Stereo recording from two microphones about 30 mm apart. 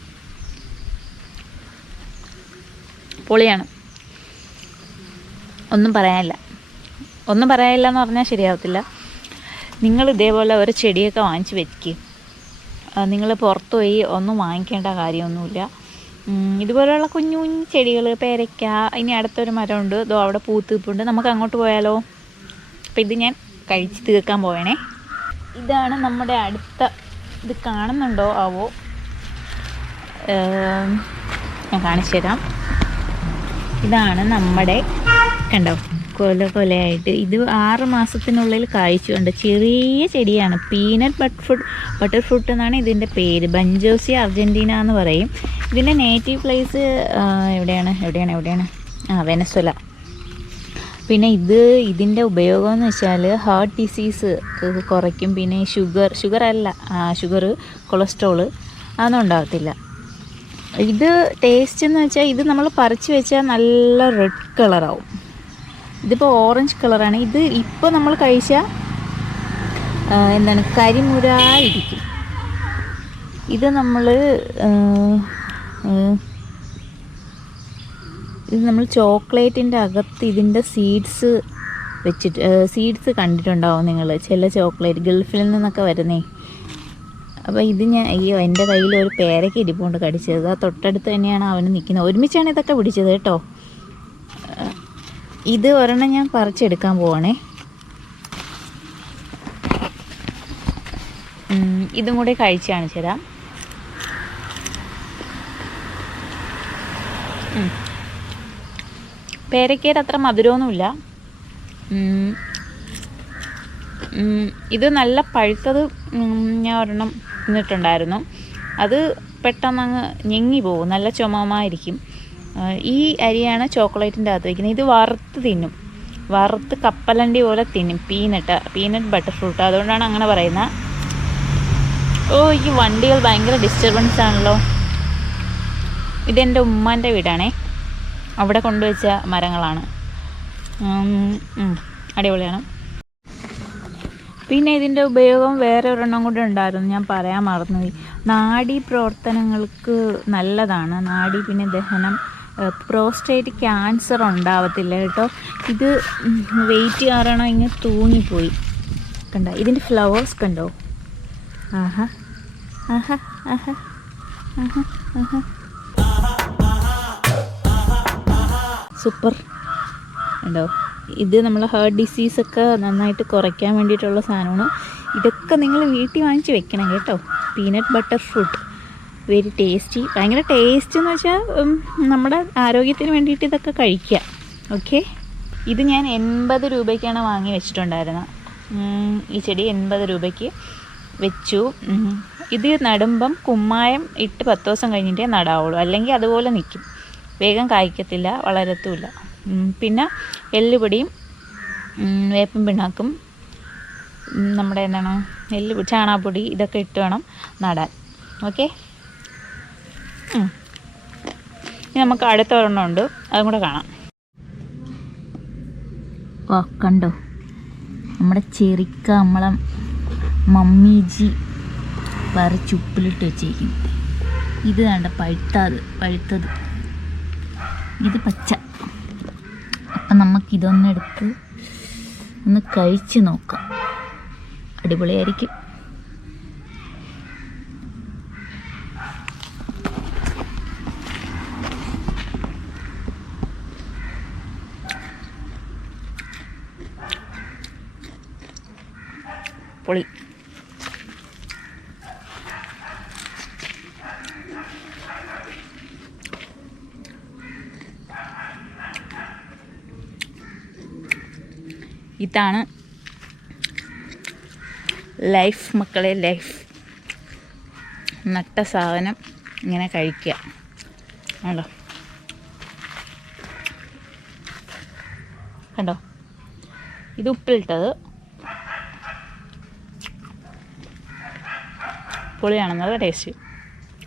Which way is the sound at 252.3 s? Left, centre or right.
Right.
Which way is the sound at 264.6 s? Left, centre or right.
Centre.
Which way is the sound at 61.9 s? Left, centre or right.
Centre.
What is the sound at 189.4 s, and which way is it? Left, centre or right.
Speech, right.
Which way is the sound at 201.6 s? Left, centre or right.
Right.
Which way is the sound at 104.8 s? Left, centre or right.
Centre.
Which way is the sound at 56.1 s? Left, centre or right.
Centre.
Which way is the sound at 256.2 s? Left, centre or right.
Right.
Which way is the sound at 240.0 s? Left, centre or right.
Right.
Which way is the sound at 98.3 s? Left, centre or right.
Centre.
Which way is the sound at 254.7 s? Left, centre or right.
Right.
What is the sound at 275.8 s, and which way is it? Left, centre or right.
Speech, right.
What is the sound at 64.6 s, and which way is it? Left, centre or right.
Speech, left.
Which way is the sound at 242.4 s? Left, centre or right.
Right.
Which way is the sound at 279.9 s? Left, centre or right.
Right.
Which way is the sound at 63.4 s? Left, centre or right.
Centre.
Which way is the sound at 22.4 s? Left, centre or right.
Right.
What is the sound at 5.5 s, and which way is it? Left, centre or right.
A woman's voice, right.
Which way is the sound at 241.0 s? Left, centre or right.
Centre.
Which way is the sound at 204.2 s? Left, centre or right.
Right.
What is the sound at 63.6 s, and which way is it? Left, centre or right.
Speech, left.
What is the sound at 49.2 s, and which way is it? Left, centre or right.
Speech, left.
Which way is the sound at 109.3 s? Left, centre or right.
Right.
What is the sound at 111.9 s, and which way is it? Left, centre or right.
Speech, right.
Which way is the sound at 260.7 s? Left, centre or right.
Right.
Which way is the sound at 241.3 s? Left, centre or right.
Centre.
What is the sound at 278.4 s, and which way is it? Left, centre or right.
Bow-wow, centre.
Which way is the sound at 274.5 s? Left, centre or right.
Centre.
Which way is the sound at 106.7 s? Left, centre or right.
Right.